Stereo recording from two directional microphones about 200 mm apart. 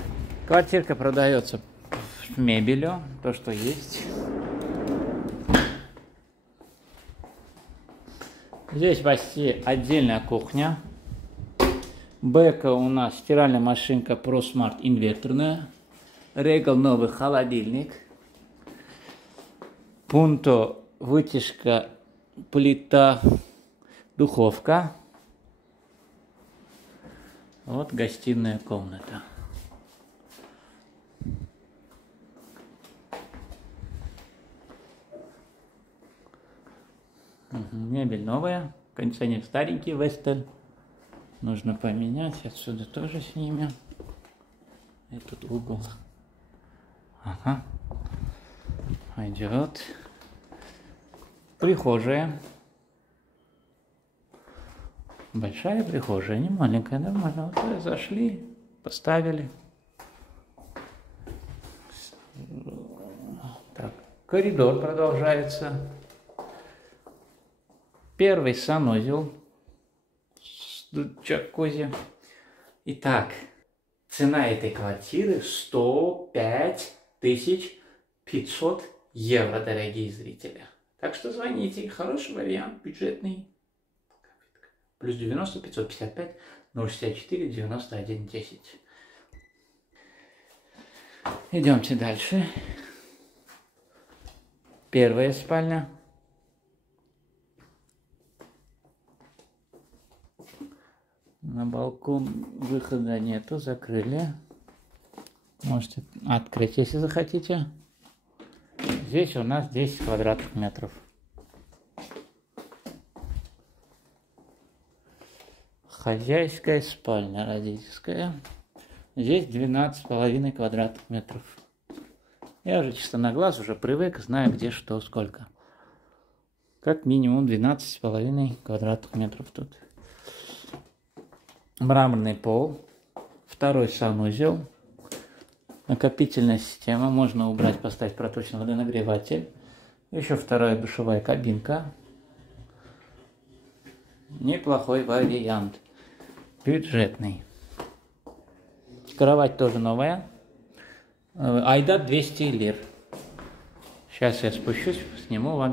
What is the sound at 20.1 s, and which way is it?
Speech, 5° left (ahead or behind).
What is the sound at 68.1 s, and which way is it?
Speech, 5° right (ahead or behind).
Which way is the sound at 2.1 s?
5° left (ahead or behind).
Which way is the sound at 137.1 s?
35° right (ahead or behind).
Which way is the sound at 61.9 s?
15° right (ahead or behind).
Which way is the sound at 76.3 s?
10° right (ahead or behind).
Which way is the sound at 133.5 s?
10° right (ahead or behind).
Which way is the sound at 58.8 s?
20° left (ahead or behind).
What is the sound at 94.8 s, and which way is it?
Speech, 10° right (ahead or behind).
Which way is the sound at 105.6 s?
25° right (ahead or behind).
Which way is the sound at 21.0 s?
15° right (ahead or behind).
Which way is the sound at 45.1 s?
30° right (ahead or behind).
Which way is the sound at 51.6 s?
20° right (ahead or behind).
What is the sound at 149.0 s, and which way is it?
Speech, 25° right (ahead or behind).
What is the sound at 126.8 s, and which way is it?
Speech, 25° right (ahead or behind).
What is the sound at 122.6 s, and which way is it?
Speech, 30° right (ahead or behind).